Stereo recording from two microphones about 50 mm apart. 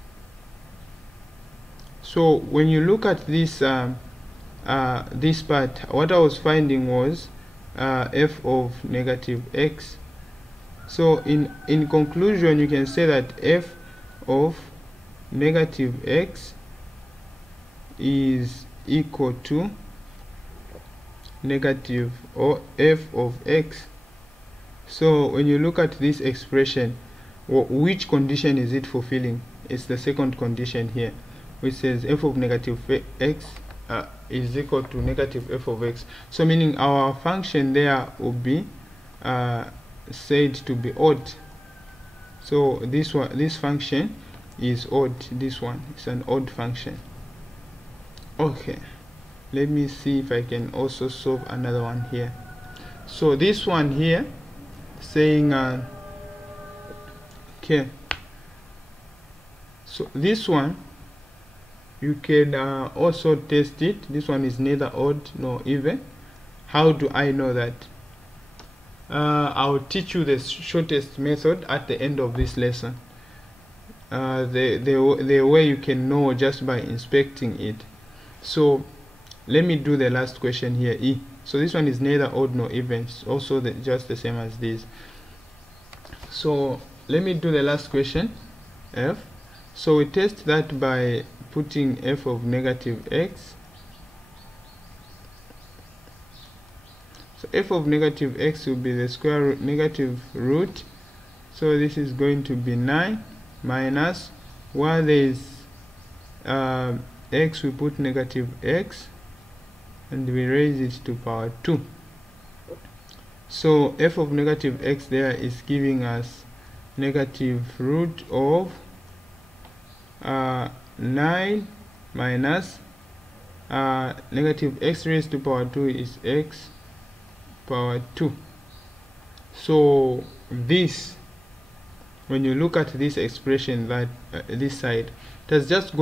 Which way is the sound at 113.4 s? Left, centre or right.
Centre.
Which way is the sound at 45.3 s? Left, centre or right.
Centre.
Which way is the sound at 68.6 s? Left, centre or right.
Centre.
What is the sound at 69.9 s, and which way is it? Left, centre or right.
Speech, centre.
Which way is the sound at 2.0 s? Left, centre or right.
Centre.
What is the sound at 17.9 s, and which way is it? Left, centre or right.
Speech, centre.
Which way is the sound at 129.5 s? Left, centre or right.
Centre.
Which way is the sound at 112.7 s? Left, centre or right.
Centre.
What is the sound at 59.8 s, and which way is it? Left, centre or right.
Speech, centre.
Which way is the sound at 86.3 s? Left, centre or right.
Centre.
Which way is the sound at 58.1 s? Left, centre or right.
Centre.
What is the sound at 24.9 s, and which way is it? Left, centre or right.
Speech, centre.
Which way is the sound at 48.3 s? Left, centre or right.
Centre.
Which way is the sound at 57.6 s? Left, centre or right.
Centre.